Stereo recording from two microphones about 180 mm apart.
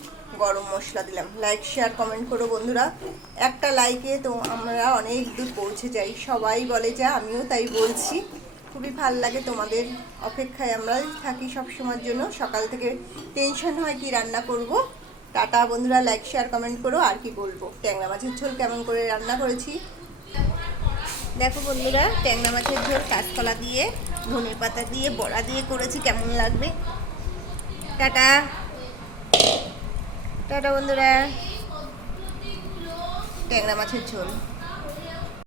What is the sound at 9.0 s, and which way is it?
A woman's voice, 15° right (ahead or behind).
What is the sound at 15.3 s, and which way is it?
A woman's voice, 15° right (ahead or behind).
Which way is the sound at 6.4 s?
15° right (ahead or behind).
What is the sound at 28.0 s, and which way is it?
Speech, 5° left (ahead or behind).